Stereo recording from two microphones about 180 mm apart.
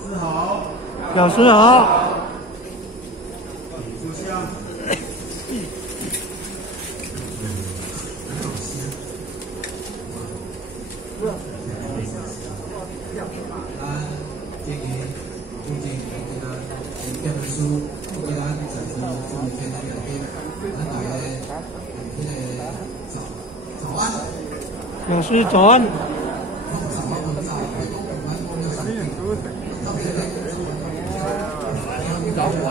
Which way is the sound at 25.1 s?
40° left (ahead or behind).